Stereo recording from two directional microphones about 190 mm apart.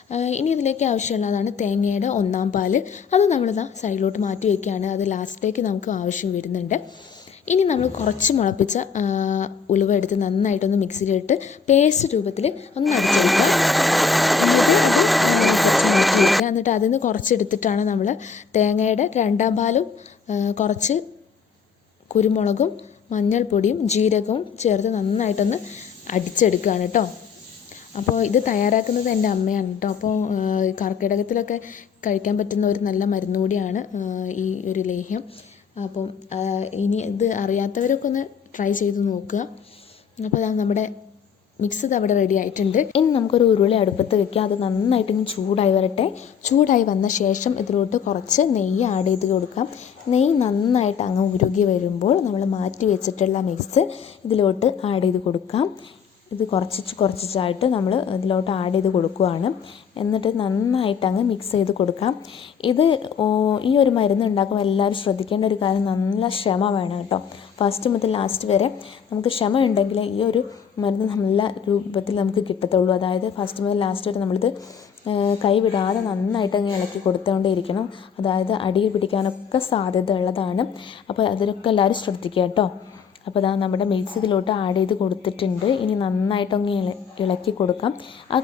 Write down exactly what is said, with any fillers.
ഇനി ഇതിലേക്ക് ആവശ്യമുള്ളതാണ് തേങ്ങയുടെ ഒന്നാം പാല്. അത് നമ്മളിതാ സൈഡിലോട്ട് മാറ്റി വയ്ക്കുകയാണ്. അത് ലാസ്റ്റിലേക്ക് നമുക്ക് ആവശ്യം വരുന്നുണ്ട്. ഇനി നമ്മൾ കുറച്ച് മുളപ്പിച്ച ഉലുവ എടുത്ത് നന്നായിട്ടൊന്ന് മിക്സിയിലിട്ട് പേസ്റ്റ് രൂപത്തിൽ ഒന്ന് അടിച്ചെടുക്കുക. കുറച്ച് മാറ്റി വയ്ക്കുക. എന്നിട്ട് അതിൽ നിന്ന് കുറച്ചെടുത്തിട്ടാണ് നമ്മൾ തേങ്ങയുടെ രണ്ടാം പാലും കുറച്ച് കുരുമുളകും മഞ്ഞൾപ്പൊടിയും ജീരകവും ചേർത്ത് നന്നായിട്ടൊന്ന് അടിച്ചെടുക്കുകയാണ് കേട്ടോ. അപ്പോൾ ഇത് തയ്യാറാക്കുന്നത് എൻ്റെ അമ്മയാണ് കേട്ടോ. അപ്പോൾ കർക്കിടകത്തിലൊക്കെ കഴിക്കാൻ പറ്റുന്ന ഒരു നല്ല മരുന്ന് കൂടിയാണ് ഈ ഒരു ലേഹ്യം. അപ്പം ഇനി ഇത് അറിയാത്തവരൊക്കെ ഒന്ന് ട്രൈ ചെയ്ത് നോക്കുക. അപ്പോൾ നമ്മുടെ മിക്സ് ഇത് അവിടെ റെഡി ആയിട്ടുണ്ട്. ഇനി നമുക്കൊരു ഉരുളി അടുപ്പത്ത് വെക്കാം. അത് നന്നായിട്ട് ഇനി ചൂടായി വരട്ടെ. ചൂടായി വന്ന ശേഷം ഇതിലോട്ട് കുറച്ച് നെയ്യ് ആഡ് ചെയ്ത് കൊടുക്കാം. നെയ്യ് നന്നായിട്ട് അങ്ങ് ഉരുകി വരുമ്പോൾ നമ്മൾ മാറ്റി വെച്ചിട്ടുള്ള മിക്സ് ഇതിലോട്ട് ആഡ് ചെയ്ത് കൊടുക്കാം. ഇത് കുറച്ച് കുറച്ചായിട്ട് നമ്മൾ ഇതിലോട്ട് ആഡ് ചെയ്ത് കൊടുക്കുകയാണ്. എന്നിട്ട് നന്നായിട്ട് അങ്ങ് മിക്സ് ചെയ്ത് കൊടുക്കാം. ഇത് ഈ ഒരു മരുന്ന് ഉണ്ടാക്കുമ്പോൾ എല്ലാവരും ശ്രദ്ധിക്കേണ്ട ഒരു കാര്യം, നല്ല ക്ഷമ വേണം കേട്ടോ. ഫസ്റ്റ് മുതൽ ലാസ്റ്റ് വരെ നമുക്ക് ക്ഷമ ഉണ്ടെങ്കിൽ ഈ ഒരു മരുന്ന് നല്ല രൂപത്തിൽ നമുക്ക് കിട്ടത്തുള്ളൂ. അതായത് ഫസ്റ്റ് മുതൽ ലാസ്റ്റ് വരെ നമ്മളിത് കൈവിടാതെ നന്നായിട്ട് അങ്ങ് ഇളക്കി കൊടുത്തുകൊണ്ടേയിരിക്കണം. അതായത് അടിയിൽ പിടിക്കാനൊക്കെ സാധ്യത ഉള്ളതാണ്. അപ്പോൾ അതിനൊക്കെ എല്ലാവരും ശ്രദ്ധിക്കുക കേട്ടോ. അപ്പോൾ അതാ നമ്മുടെ മിക്സ് ഇതിലോട്ട് ആഡ് ചെയ്ത് കൊടുത്തിട്ടുണ്ട്. ഇനി നന്നായിട്ടൊന്ന് ഇളക്കി കൊടുക്കാം. ആ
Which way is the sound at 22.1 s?
40° left (ahead or behind).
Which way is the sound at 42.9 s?
30° left (ahead or behind).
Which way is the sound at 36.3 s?
40° left (ahead or behind).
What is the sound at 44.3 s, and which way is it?
A woman's voice, 30° left (ahead or behind).